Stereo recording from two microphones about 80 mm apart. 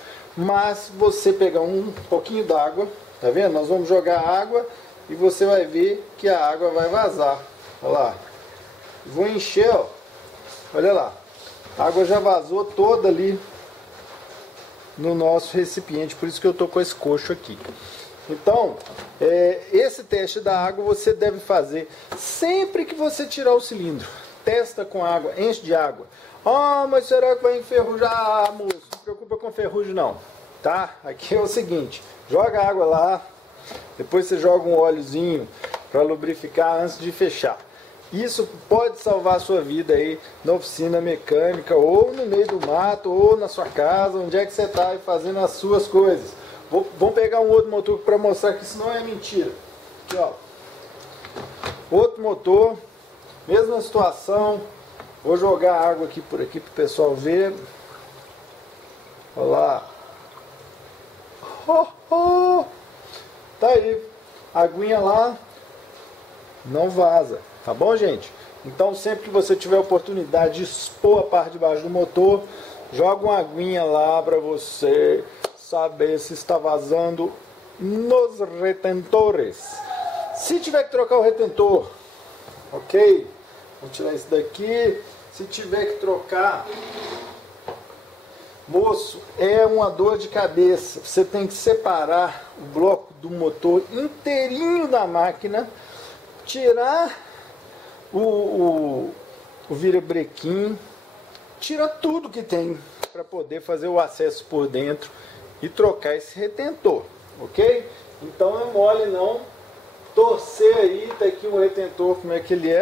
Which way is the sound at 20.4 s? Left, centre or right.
Left.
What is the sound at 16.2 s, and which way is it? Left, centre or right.
Speech, left.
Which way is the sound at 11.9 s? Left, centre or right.
Centre.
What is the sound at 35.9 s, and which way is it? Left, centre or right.
Speech, centre.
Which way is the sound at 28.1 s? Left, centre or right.
Centre.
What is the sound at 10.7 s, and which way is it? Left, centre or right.
Speech, left.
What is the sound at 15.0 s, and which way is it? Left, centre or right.
Speech, centre.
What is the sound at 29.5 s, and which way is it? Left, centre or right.
Speech, left.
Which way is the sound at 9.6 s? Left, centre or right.
Left.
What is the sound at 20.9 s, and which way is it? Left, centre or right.
Speech, centre.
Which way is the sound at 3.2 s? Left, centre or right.
Centre.